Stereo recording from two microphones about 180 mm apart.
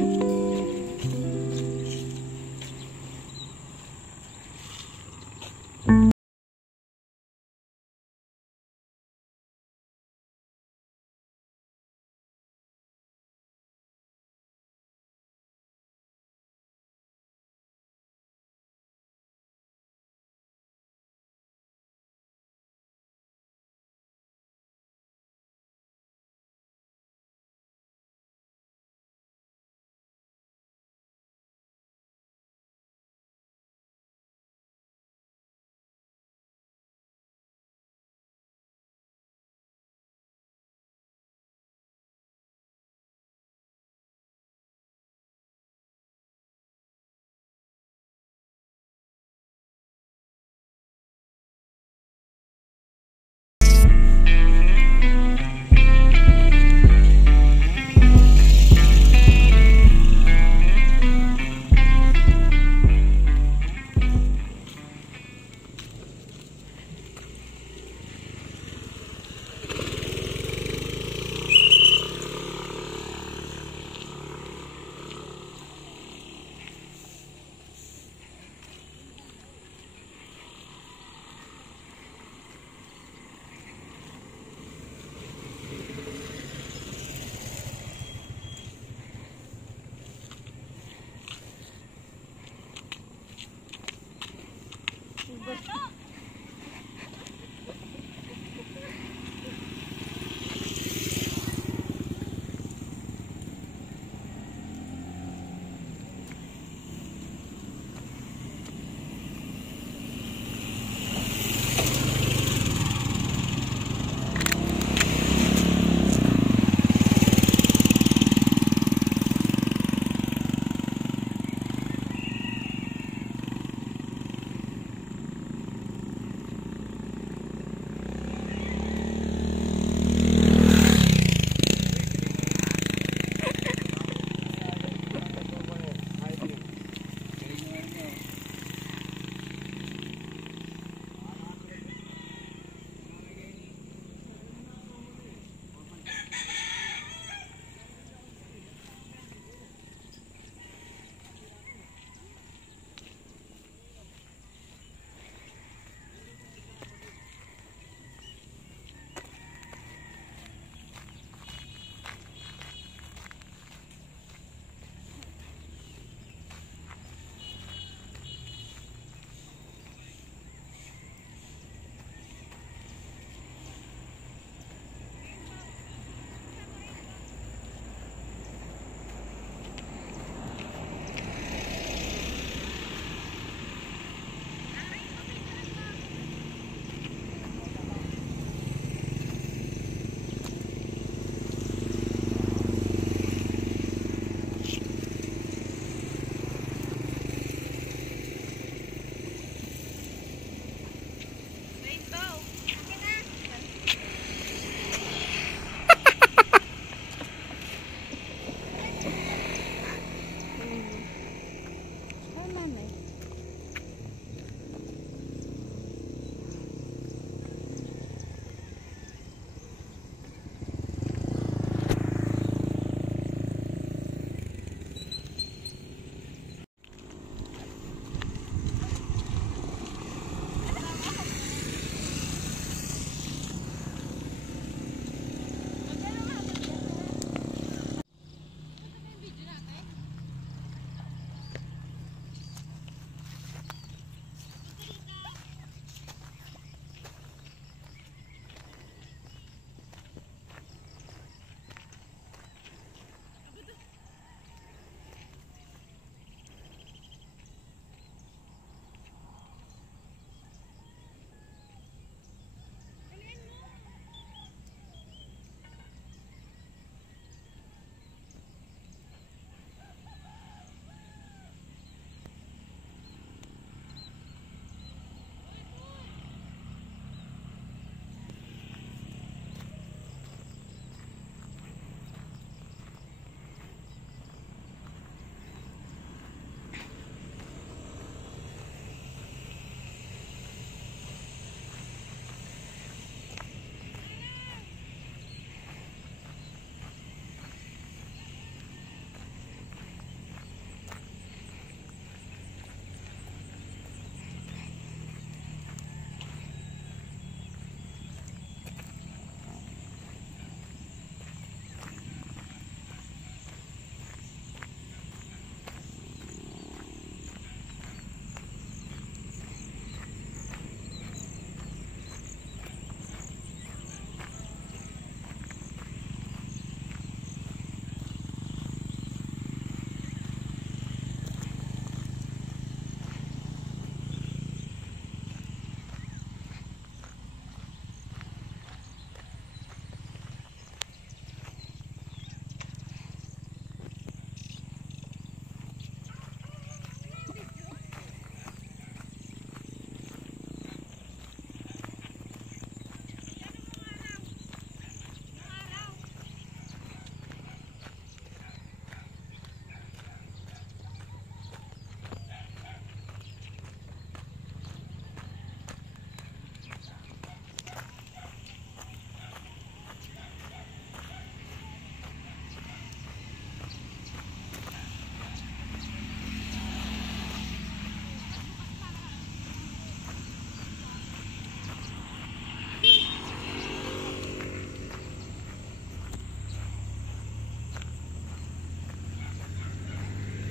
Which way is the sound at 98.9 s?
10° right (ahead or behind).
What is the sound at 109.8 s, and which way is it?
Vehicle, 25° right (ahead or behind).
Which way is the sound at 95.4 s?
Centre (ahead or behind).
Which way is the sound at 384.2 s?
25° left (ahead or behind).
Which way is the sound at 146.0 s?
65° right (ahead or behind).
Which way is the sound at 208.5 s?
45° right (ahead or behind).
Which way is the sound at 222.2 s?
20° right (ahead or behind).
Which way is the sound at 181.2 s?
50° right (ahead or behind).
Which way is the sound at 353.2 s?
10° right (ahead or behind).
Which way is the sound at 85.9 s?
25° right (ahead or behind).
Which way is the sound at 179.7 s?
10° right (ahead or behind).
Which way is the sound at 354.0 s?
5° left (ahead or behind).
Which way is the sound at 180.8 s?
40° right (ahead or behind).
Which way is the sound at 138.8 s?
5° right (ahead or behind).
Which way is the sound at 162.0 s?
5° left (ahead or behind).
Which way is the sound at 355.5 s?
10° left (ahead or behind).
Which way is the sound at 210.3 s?
65° right (ahead or behind).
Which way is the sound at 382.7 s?
20° right (ahead or behind).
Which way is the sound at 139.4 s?
Centre (ahead or behind).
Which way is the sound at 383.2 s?
10° right (ahead or behind).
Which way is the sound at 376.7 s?
5° right (ahead or behind).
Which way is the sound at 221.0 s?
25° left (ahead or behind).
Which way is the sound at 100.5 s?
45° right (ahead or behind).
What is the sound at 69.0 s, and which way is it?
Vehicle, 20° left (ahead or behind).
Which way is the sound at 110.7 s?
35° right (ahead or behind).